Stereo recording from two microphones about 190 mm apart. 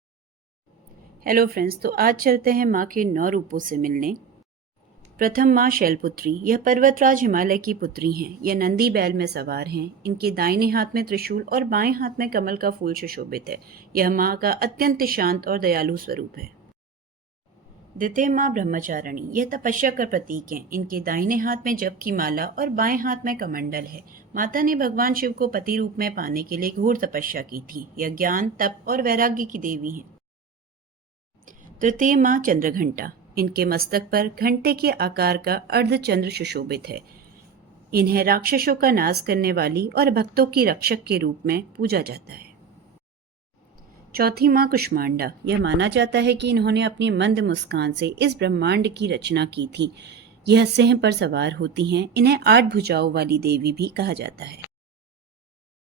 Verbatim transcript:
Hello friends, तो आज चलते हैं माँ के नौ रूपों से मिलने। प्रथम माँ शैलपुत्री। यह पर्वतराज हिमालय की पुत्री हैं। यह नंदी बैल में सवार हैं। इनके दाहिने हाथ में त्रिशूल और बाएं हाथ में कमल का फूल सुशोभित है। यह माँ का अत्यंत शांत और दयालु स्वरूप है। द्वितीय माँ ब्रह्मचारिणी। यह तपस्या का प्रतीक हैं। इनके दाहिने हाथ में जप की माला और बाएं हाथ में कमंडल है। माता ने भगवान शिव को पति रूप में पाने के लिए घोर तपस्या की थी। यह ज्ञान, तप और वैराग्य की देवी हैं। तृतीय माँ चंद्रघंटा। इनके मस्तक पर घंटे के आकार का अर्धचंद्र सुशोभित है। इन्हें राक्षसों का नाश करने वाली और भक्तों की रक्षक के रूप में पूजा जाता है। चौथी माँ कुष्मांडा। यह माना जाता है कि इन्होंने अपनी मंद मुस्कान से इस ब्रह्मांड की रचना की थी। यह सिंह पर सवार होती हैं। इन्हें आठ भुजाओं वाली देवी भी कहा जाता है।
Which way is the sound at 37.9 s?
55° right (ahead or behind).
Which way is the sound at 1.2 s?
50° right (ahead or behind).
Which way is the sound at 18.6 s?
45° right (ahead or behind).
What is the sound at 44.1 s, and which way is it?
Speech, 55° right (ahead or behind).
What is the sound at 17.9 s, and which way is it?
Speech, 45° right (ahead or behind).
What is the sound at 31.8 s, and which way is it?
Speech, 45° right (ahead or behind).